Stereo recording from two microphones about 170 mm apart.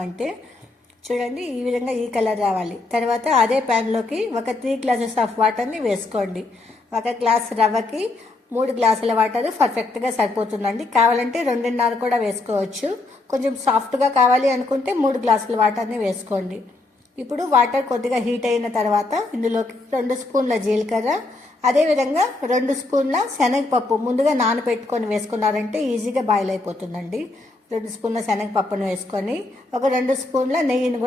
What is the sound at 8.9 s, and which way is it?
A woman's voice, 35° right (ahead or behind).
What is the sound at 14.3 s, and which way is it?
A woman's voice, 15° right (ahead or behind).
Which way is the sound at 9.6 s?
10° right (ahead or behind).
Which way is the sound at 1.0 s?
Centre (ahead or behind).